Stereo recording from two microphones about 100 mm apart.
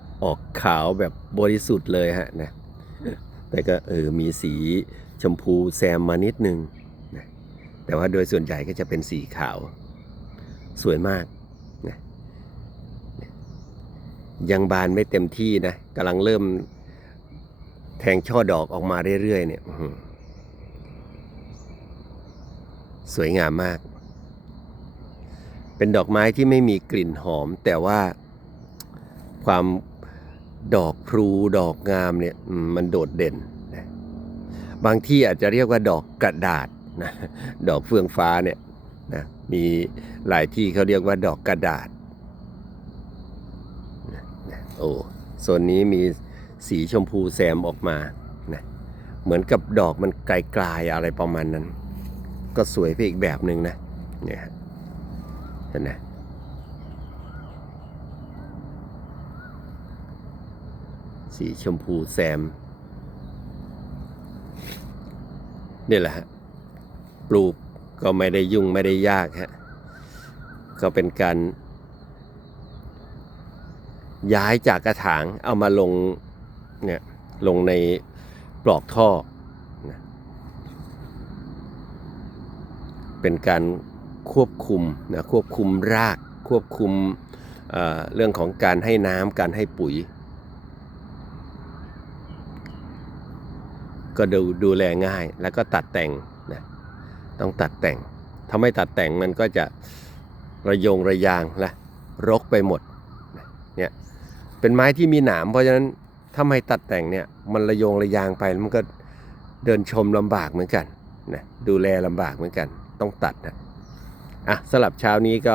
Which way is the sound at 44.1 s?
Centre (ahead or behind).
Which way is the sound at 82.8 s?
10° left (ahead or behind).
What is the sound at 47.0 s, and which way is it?
Speech, 15° left (ahead or behind).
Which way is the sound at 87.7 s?
Centre (ahead or behind).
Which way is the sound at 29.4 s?
5° left (ahead or behind).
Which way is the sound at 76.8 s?
Centre (ahead or behind).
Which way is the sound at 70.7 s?
Centre (ahead or behind).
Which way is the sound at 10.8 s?
20° left (ahead or behind).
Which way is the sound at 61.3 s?
10° left (ahead or behind).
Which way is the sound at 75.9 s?
15° left (ahead or behind).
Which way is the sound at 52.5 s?
20° right (ahead or behind).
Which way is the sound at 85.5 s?
15° left (ahead or behind).